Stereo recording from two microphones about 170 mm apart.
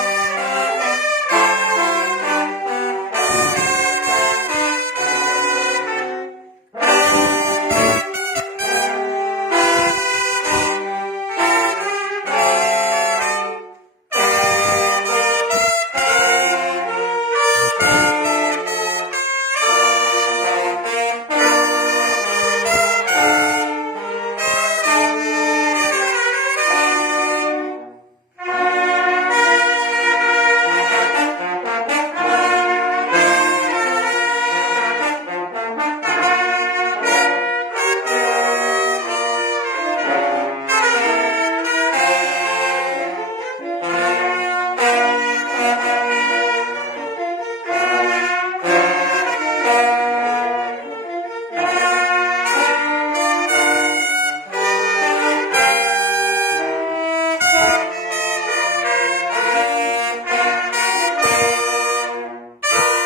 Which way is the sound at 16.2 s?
15° right (ahead or behind).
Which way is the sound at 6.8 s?
15° right (ahead or behind).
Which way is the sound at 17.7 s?
15° right (ahead or behind).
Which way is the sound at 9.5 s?
15° right (ahead or behind).